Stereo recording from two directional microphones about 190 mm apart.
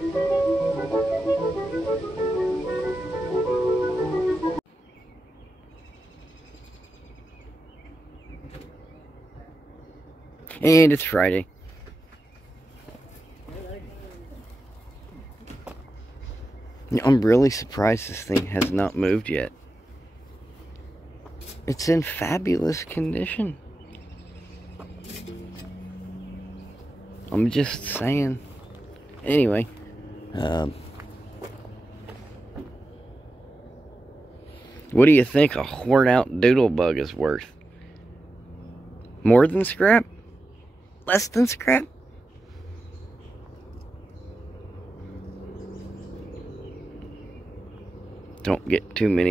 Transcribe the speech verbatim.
And it's Friday. I'm really surprised this thing has not moved yet. It's in fabulous condition. I'm just saying. Anyway, um, what do you think a worn out doodlebug is worth? More than scrap? Less than scrap? Don't get too many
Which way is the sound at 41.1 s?
15° left (ahead or behind).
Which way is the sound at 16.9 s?
20° left (ahead or behind).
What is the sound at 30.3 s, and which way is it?
Speech, 25° left (ahead or behind).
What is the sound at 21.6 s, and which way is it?
Speech, 15° left (ahead or behind).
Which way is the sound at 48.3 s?
5° left (ahead or behind).